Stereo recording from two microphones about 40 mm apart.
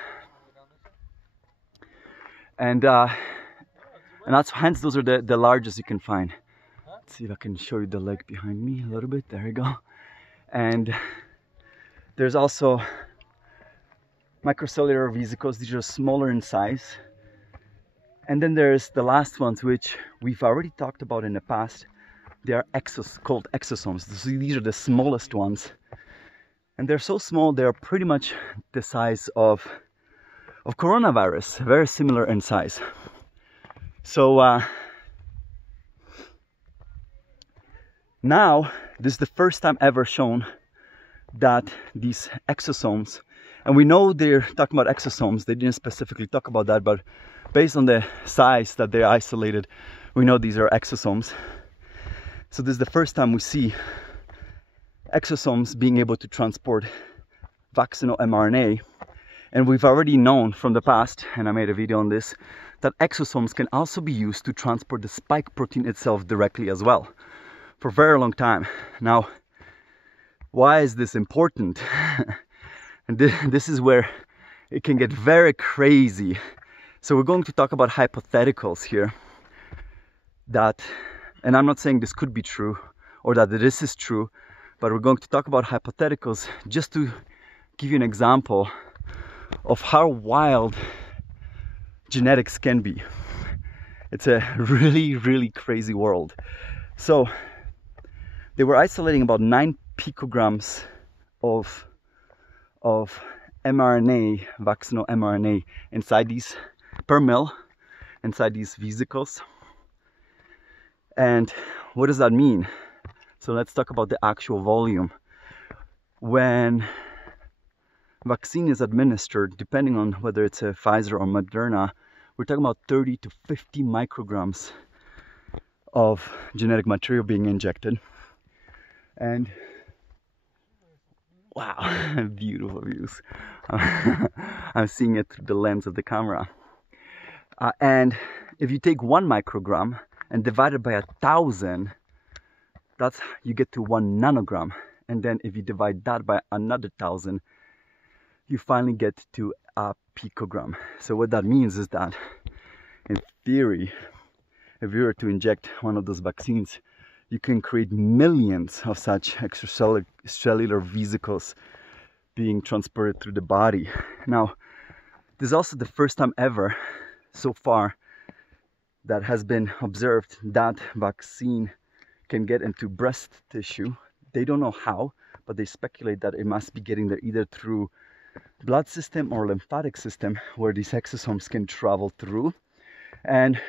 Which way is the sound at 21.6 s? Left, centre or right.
Centre.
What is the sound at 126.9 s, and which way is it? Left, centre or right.
Speech, centre.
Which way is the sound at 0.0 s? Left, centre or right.
Left.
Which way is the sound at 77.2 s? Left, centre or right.
Centre.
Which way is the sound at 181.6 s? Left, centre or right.
Centre.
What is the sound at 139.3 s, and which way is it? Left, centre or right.
Speech, left.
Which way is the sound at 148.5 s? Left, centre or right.
Left.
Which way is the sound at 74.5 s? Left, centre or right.
Centre.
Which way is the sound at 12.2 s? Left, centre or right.
Centre.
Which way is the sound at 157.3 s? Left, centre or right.
Left.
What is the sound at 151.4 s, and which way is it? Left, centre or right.
Speech, centre.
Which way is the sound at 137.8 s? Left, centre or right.
Left.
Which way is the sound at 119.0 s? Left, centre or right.
Centre.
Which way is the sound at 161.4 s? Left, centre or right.
Left.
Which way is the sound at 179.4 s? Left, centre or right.
Right.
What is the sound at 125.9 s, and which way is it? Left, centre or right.
Speech, left.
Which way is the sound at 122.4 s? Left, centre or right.
Centre.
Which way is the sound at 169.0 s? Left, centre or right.
Centre.